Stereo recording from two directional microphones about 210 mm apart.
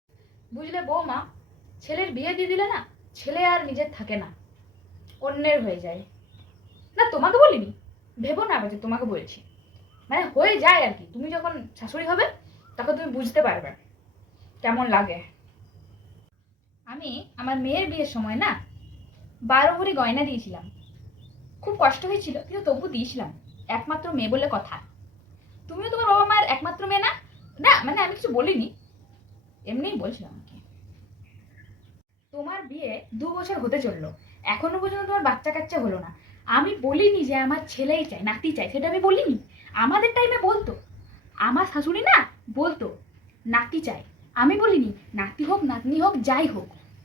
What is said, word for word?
বুঝলে বৌমা, ছেলের বিয়ে দিয়ে দিলে না ছেলে আর নিজের থাকে না, অন্যের হয়ে যায়। না তোমাকে বলিনি, ভেবো না যে তোমাকে বলছি, মানে হয়ে যায় আর কি। তুমি যখন শাশুড়ি হবে তখন তুমি বুঝতে পারবে কেমন লাগে। আমি আমার মেয়ের বিয়ের সময় না বারো ভরি গয়না দিয়েছিলাম, খুব কষ্ট হয়েছিল কিন্তু তবু দিয়েছিলাম, একমাত্র মেয়ে বলে কথা। তুমিও তোমার বাবা মায়ের একমাত্র মেয়ে না? না মানে আমি কিছু বলিনি, এমনিই বলছিলাম আর কি। তোমার বিয়ে দু বছর হতে চললো, এখনো পর্যন্ত তোমার বাচ্চা কাচ্চা হলো না। আমি বলিনি যে আমার ছেলেই চাই, নাতি চাই, সেটা আমি বলিনি। আমাদের টাইমে বলতো, আমার শাশুড়ি না বলতো নাতি চাই, আমি বলিনি নাতি হোক নাতনি হোক যাই হোক।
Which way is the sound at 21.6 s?
10° left (ahead or behind).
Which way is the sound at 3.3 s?
20° left (ahead or behind).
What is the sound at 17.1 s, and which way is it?
A child's voice, 10° left (ahead or behind).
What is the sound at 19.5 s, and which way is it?
A child's voice, 10° left (ahead or behind).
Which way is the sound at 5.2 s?
15° left (ahead or behind).